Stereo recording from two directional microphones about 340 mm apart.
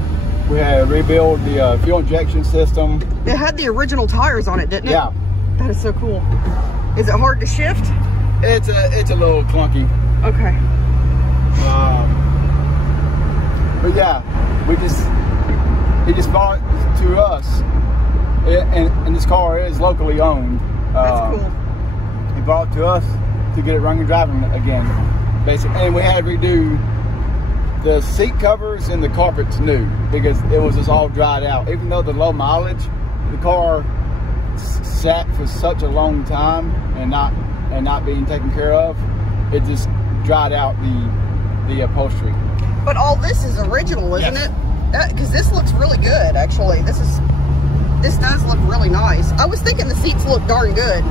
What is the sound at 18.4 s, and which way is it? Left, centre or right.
Vehicle, centre.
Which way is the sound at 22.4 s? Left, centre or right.
Centre.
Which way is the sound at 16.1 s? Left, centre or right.
Centre.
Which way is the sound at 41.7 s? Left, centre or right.
Centre.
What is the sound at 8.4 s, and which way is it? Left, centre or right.
Speech, left.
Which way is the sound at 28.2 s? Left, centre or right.
Centre.